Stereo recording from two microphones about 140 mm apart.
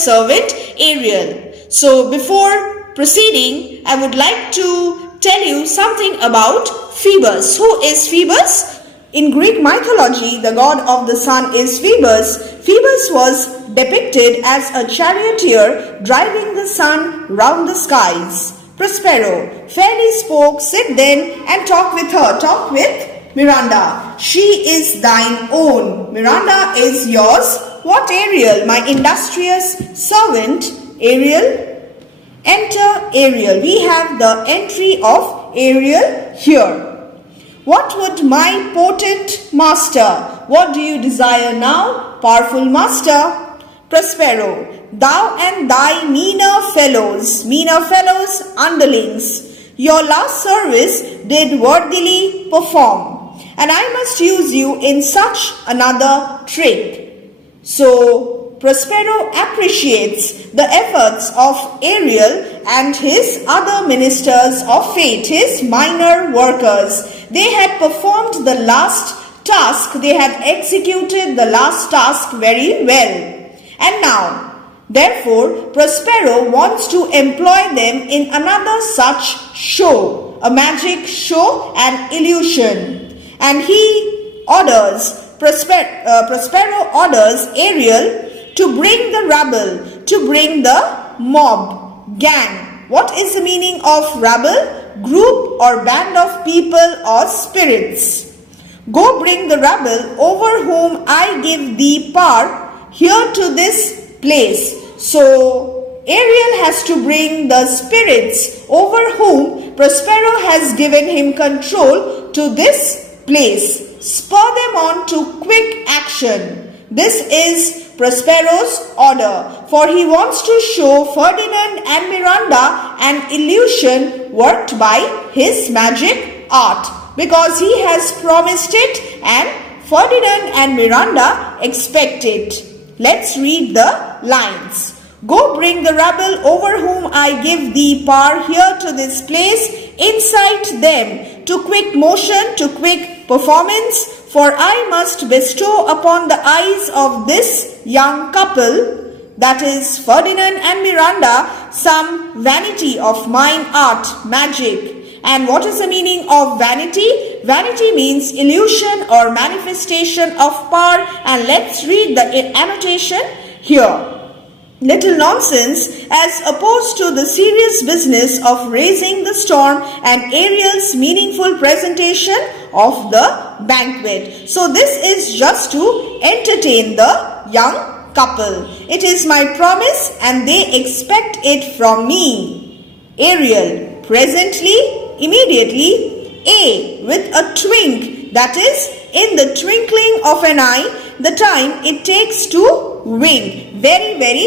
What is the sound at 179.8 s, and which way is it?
A woman's voice, 50° left (ahead or behind).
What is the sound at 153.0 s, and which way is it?
A woman's voice, 25° left (ahead or behind).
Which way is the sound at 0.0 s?
45° right (ahead or behind).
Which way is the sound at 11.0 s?
40° left (ahead or behind).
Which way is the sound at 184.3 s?
55° left (ahead or behind).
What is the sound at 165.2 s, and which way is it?
A woman's voice, 50° left (ahead or behind).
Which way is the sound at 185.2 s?
45° left (ahead or behind).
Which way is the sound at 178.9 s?
50° left (ahead or behind).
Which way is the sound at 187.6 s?
40° left (ahead or behind).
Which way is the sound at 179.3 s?
25° left (ahead or behind).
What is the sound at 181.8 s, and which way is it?
A woman's voice, 25° left (ahead or behind).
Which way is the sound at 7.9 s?
50° right (ahead or behind).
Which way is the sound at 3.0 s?
40° right (ahead or behind).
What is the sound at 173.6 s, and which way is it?
Speech, 30° left (ahead or behind).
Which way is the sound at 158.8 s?
30° left (ahead or behind).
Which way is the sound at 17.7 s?
45° left (ahead or behind).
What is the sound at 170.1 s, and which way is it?
A woman's voice, 35° left (ahead or behind).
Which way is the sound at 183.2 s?
35° left (ahead or behind).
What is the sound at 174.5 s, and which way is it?
A woman's voice, 45° left (ahead or behind).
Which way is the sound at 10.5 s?
20° left (ahead or behind).